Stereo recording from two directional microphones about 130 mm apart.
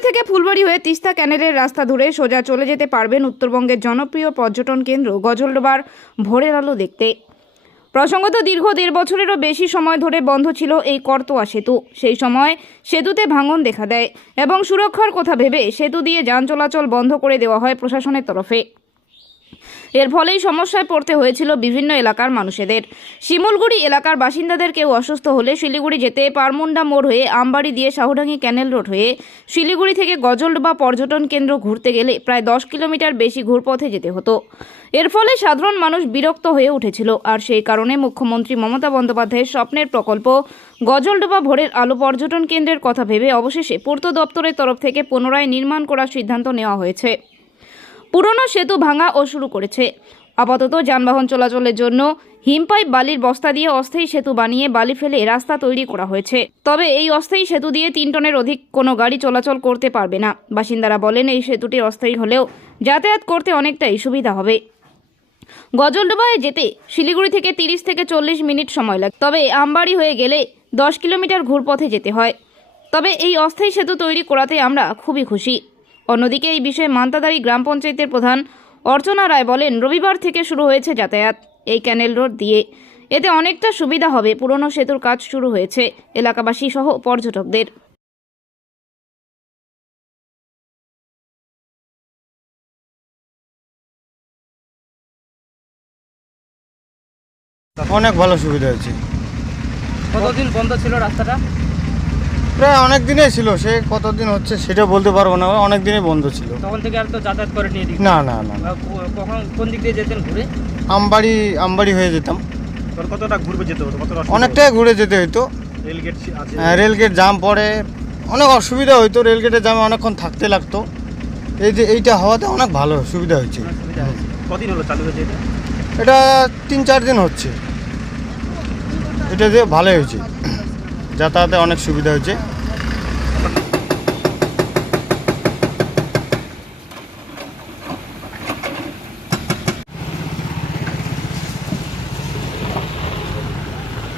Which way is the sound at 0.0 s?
25° left (ahead or behind).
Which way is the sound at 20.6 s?
15° left (ahead or behind).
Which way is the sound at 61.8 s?
15° left (ahead or behind).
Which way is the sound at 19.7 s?
15° left (ahead or behind).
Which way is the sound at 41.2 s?
15° left (ahead or behind).